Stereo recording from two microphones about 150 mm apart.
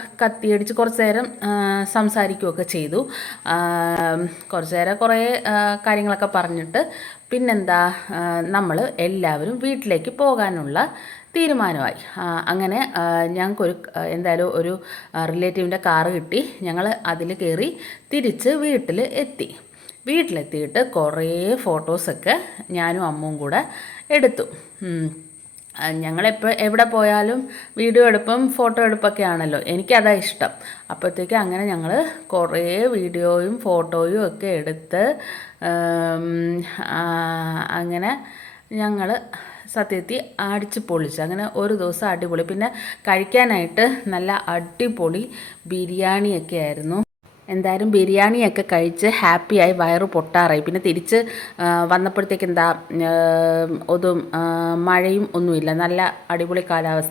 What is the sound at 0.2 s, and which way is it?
A woman's voice, 10° left (ahead or behind).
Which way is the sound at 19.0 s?
5° left (ahead or behind).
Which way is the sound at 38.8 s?
10° left (ahead or behind).